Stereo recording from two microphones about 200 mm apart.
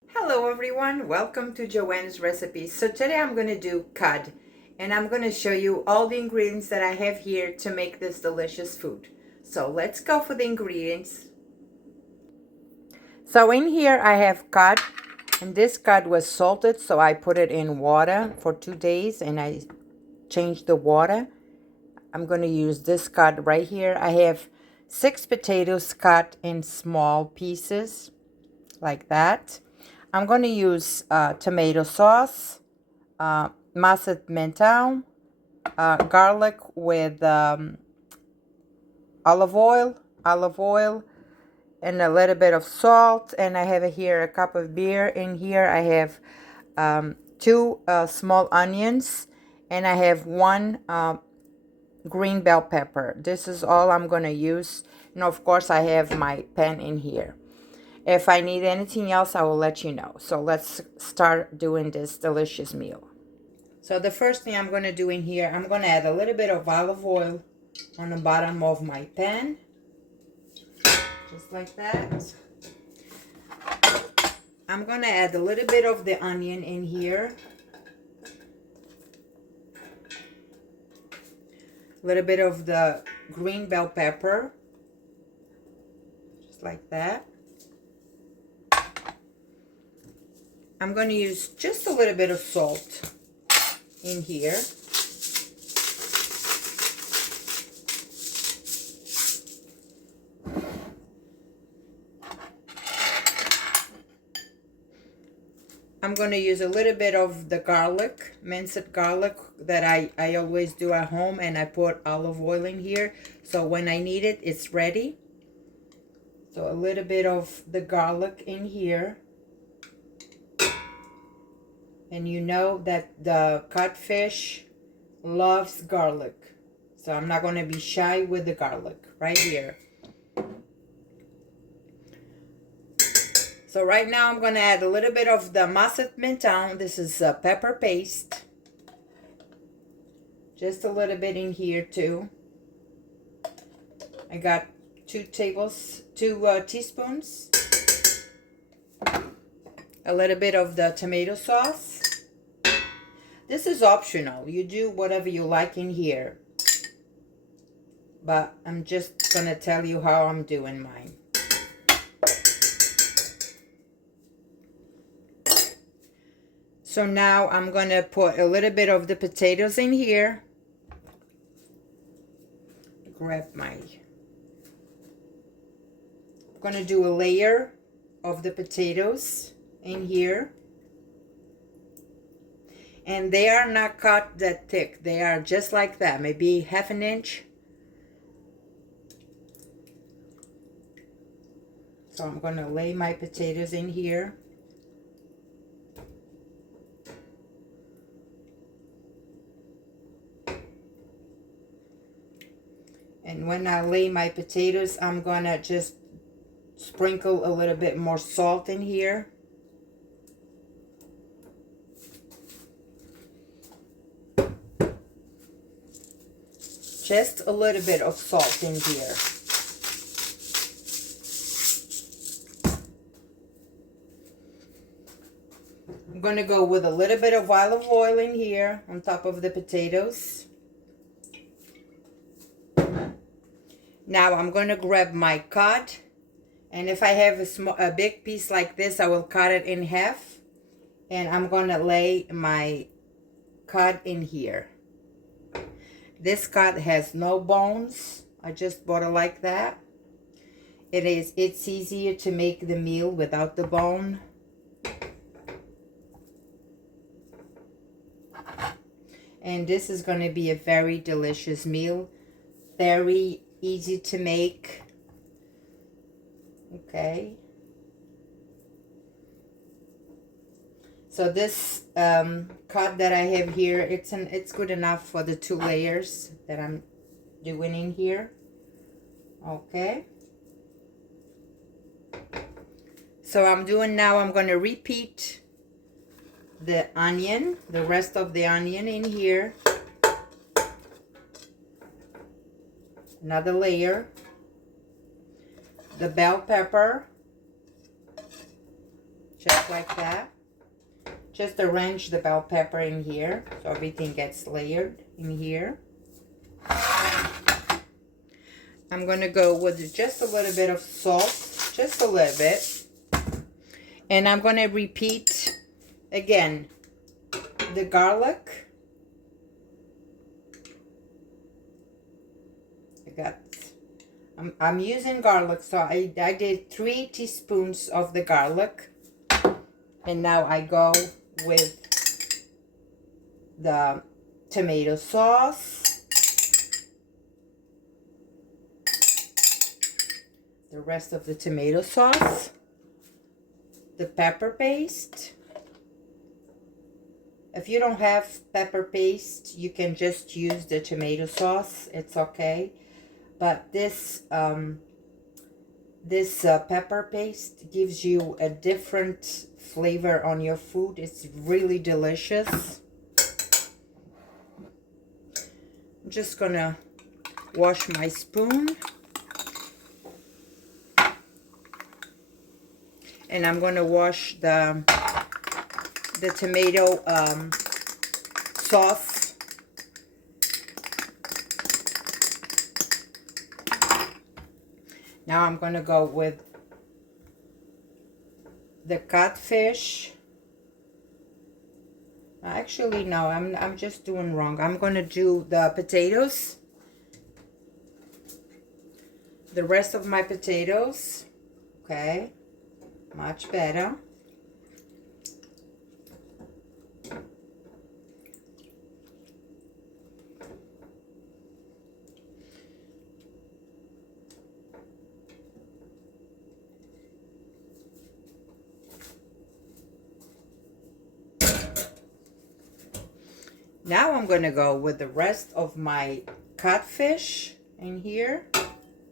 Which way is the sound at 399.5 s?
60° left (ahead or behind).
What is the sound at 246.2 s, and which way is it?
A woman's voice, 40° left (ahead or behind).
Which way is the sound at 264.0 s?
40° left (ahead or behind).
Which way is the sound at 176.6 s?
45° left (ahead or behind).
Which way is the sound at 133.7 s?
50° left (ahead or behind).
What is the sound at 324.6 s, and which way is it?
Speech, 40° left (ahead or behind).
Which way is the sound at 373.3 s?
50° left (ahead or behind).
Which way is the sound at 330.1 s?
40° left (ahead or behind).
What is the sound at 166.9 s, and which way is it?
Speech, 50° left (ahead or behind).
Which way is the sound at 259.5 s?
40° left (ahead or behind).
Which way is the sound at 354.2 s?
40° left (ahead or behind).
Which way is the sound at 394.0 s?
35° left (ahead or behind).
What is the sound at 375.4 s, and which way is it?
Typing, 10° right (ahead or behind).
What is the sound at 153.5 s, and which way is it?
Speech, 40° left (ahead or behind).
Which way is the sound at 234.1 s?
45° left (ahead or behind).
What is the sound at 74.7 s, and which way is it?
Speech, 50° left (ahead or behind).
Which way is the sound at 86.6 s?
45° left (ahead or behind).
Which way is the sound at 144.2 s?
45° left (ahead or behind).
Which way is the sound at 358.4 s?
40° left (ahead or behind).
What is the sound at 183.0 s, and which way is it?
Speech, 45° left (ahead or behind).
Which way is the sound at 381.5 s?
Centre (ahead or behind).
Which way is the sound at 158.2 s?
45° left (ahead or behind).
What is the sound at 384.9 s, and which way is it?
Speech, 50° left (ahead or behind).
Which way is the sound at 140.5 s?
40° left (ahead or behind).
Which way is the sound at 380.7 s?
Centre (ahead or behind).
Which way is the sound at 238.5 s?
45° left (ahead or behind).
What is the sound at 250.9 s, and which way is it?
A woman's voice, 40° left (ahead or behind).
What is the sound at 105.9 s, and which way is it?
Speech, 50° left (ahead or behind).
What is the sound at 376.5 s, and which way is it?
Speech, 40° left (ahead or behind).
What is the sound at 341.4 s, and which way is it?
Dishes, 45° left (ahead or behind).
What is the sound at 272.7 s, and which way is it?
Speech, 40° left (ahead or behind).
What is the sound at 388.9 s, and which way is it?
Speech, 40° left (ahead or behind).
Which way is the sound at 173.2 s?
50° left (ahead or behind).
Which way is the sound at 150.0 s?
45° left (ahead or behind).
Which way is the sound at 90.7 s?
55° left (ahead or behind).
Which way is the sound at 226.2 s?
40° left (ahead or behind).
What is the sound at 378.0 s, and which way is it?
Typing, 10° left (ahead or behind).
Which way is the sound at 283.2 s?
45° left (ahead or behind).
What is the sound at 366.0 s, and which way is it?
Speech, 45° left (ahead or behind).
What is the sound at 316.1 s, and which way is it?
A woman's voice, 45° left (ahead or behind).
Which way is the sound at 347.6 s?
40° left (ahead or behind).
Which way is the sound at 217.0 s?
45° left (ahead or behind).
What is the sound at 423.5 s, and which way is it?
Speech, 50° left (ahead or behind).